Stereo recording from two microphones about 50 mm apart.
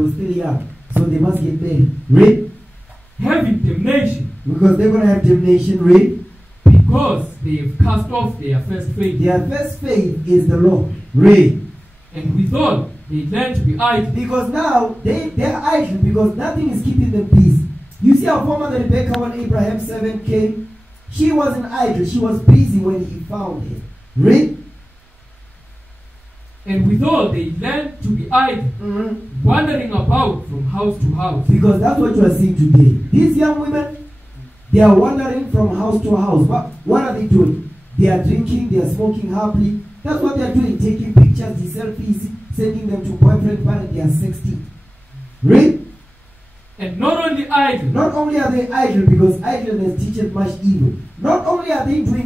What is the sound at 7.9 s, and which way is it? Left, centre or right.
Speech, centre.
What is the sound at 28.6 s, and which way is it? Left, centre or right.
A man's voice, centre.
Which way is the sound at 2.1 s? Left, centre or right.
Left.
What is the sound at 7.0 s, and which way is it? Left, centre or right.
A man's voice, right.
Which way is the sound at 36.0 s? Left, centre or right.
Centre.